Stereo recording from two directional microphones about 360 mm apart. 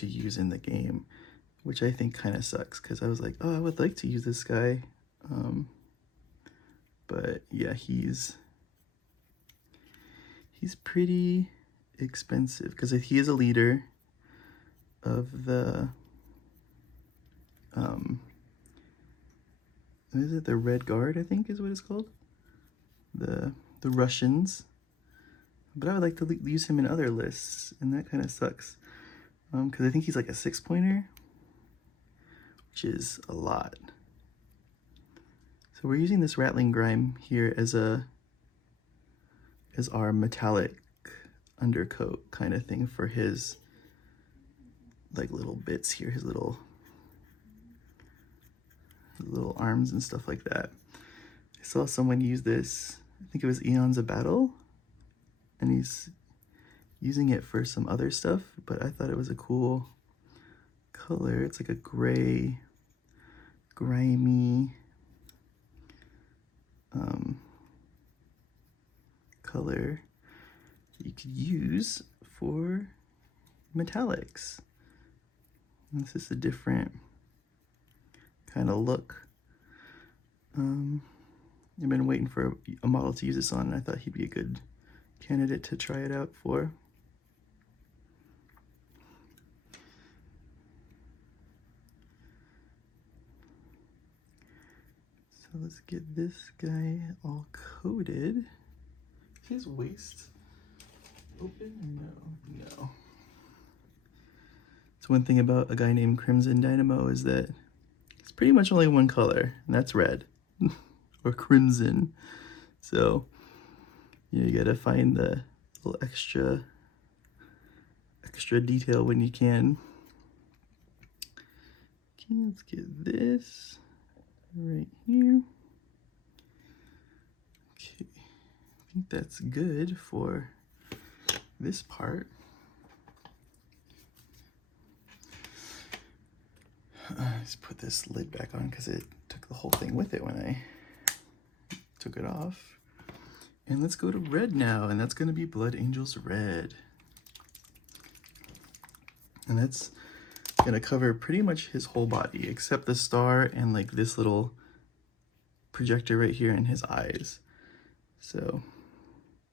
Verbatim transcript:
to use in the game, which I think kind of sucks, because I was like, oh, I would like to use this guy. Um, but yeah, he's he's pretty expensive, because he is a leader of the um what is it, the Red Guard, I think is what it's called, the the Russians. But I would like to use him in other lists, and that kind of sucks, um because I think he's like a six pointer, which is a lot. So we're using this Rattling Grime here as a as our metallic undercoat kind of thing for his like little bits here, his little his little arms and stuff like that. I saw someone use this, I think it was Eons of Battle, and he's using it for some other stuff, but I thought it was a cool color. It's like a gray, grimy um, color you could use for metallics. And this is a different kind of look. Um, I've been waiting for a, a model to use this on, and I thought he'd be a good candidate to try it out for. So let's get this guy all coated. His waist open or no? No. So one thing about a guy named Crimson Dynamo is that it's pretty much only one color, and that's red or crimson. So you know, you gotta find the little extra extra detail when you can. Okay, let's get this right here. Okay, I think that's good for this part. Uh, let's put this lid back on because it took the whole thing with it when I took it off. And let's go to red now, and that's going to be Blood Angels Red. And that's going to cover pretty much his whole body, except the star and like this little projector right here in his eyes. So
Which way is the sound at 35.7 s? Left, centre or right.
Centre.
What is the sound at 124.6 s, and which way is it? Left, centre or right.
Speech, centre.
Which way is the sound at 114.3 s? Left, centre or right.
Centre.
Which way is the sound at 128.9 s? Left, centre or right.
Centre.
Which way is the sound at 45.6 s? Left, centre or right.
Centre.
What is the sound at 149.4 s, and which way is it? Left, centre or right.
Speech, centre.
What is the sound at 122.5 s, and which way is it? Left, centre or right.
Speech, centre.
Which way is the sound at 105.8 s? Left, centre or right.
Left.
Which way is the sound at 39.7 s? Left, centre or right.
Centre.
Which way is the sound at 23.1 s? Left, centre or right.
Centre.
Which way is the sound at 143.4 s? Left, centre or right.
Centre.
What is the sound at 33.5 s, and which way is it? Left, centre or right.
Speech, centre.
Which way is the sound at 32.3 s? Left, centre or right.
Centre.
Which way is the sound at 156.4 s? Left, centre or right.
Left.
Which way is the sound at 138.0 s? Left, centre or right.
Centre.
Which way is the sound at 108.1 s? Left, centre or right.
Centre.